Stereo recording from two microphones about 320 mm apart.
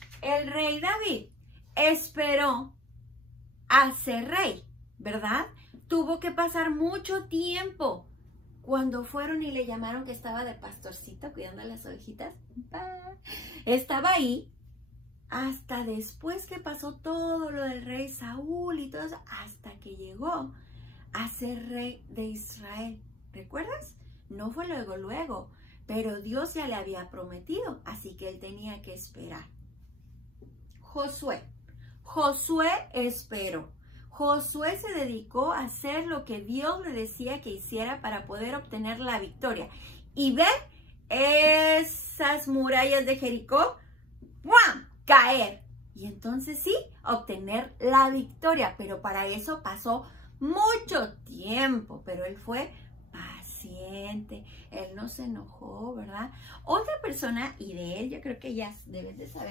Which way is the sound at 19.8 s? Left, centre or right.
Centre.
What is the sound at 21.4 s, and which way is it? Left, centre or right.
A woman's voice, centre.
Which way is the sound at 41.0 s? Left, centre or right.
Centre.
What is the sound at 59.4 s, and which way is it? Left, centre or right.
Speech, left.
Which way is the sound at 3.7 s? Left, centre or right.
Centre.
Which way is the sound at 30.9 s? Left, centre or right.
Centre.